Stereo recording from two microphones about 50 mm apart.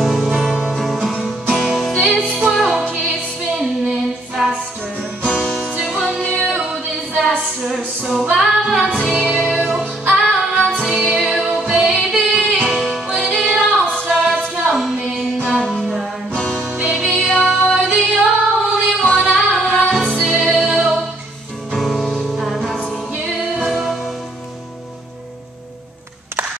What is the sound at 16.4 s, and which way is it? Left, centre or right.
Music, centre.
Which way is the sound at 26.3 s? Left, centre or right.
Right.